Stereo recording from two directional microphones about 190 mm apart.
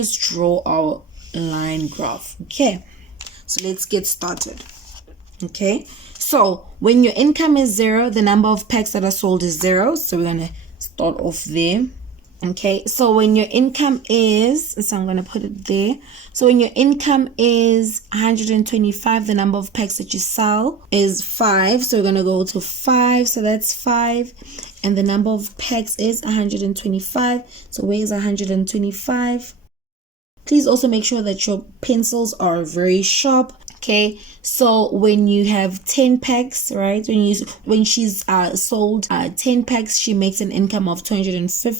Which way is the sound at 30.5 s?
35° right (ahead or behind).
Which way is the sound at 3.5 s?
25° right (ahead or behind).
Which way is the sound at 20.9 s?
30° right (ahead or behind).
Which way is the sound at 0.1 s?
40° right (ahead or behind).